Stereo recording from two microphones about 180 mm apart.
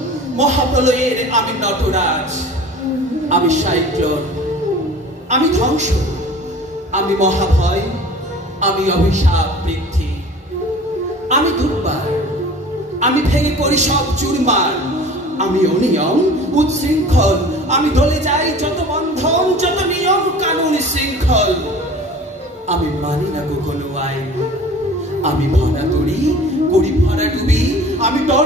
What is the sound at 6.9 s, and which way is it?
A man's voice, 40° right (ahead or behind).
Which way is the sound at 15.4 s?
40° right (ahead or behind).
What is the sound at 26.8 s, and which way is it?
Speech, 40° right (ahead or behind).